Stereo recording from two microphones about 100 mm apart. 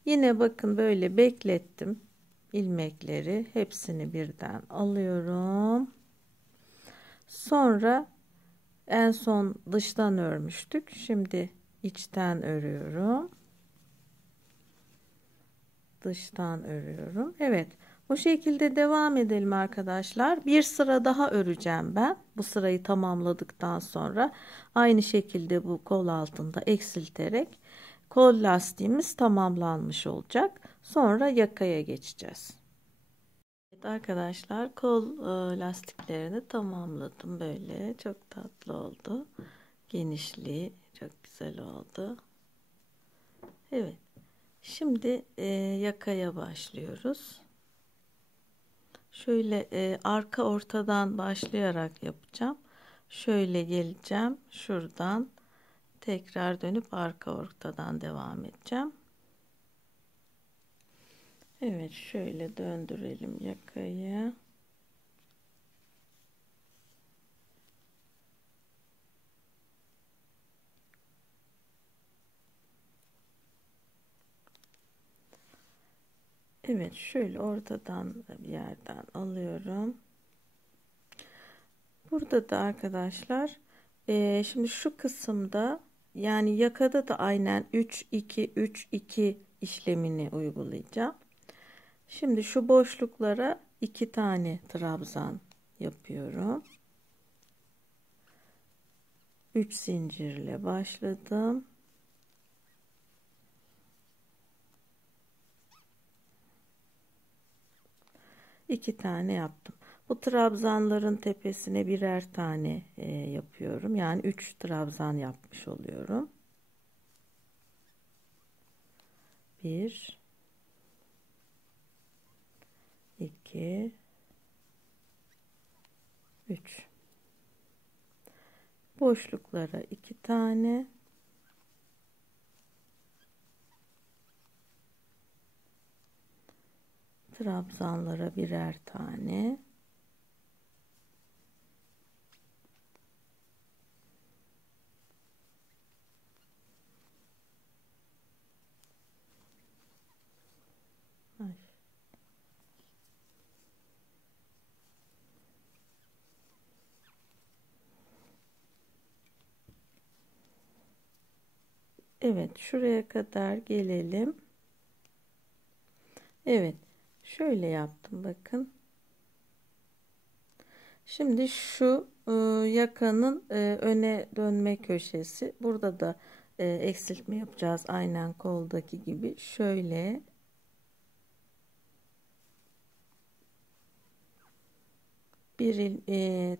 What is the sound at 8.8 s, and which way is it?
Speech, 20° right (ahead or behind).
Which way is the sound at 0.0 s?
10° right (ahead or behind).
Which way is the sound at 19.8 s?
5° right (ahead or behind).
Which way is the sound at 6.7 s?
20° right (ahead or behind).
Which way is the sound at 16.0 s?
15° right (ahead or behind).